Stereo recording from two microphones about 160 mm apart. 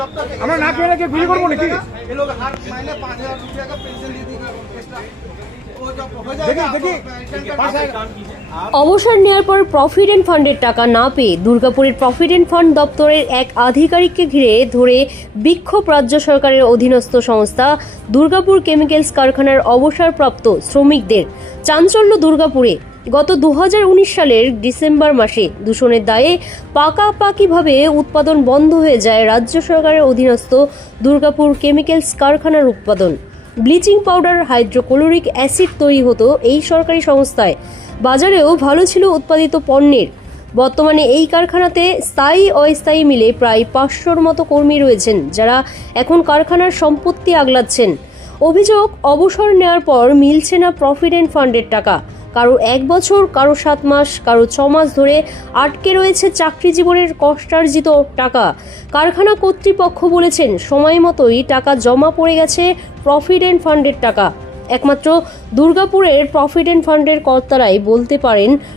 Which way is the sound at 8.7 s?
25° left (ahead or behind).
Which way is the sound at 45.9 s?
20° left (ahead or behind).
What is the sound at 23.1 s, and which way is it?
A woman's voice, 15° left (ahead or behind).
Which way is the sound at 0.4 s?
Centre (ahead or behind).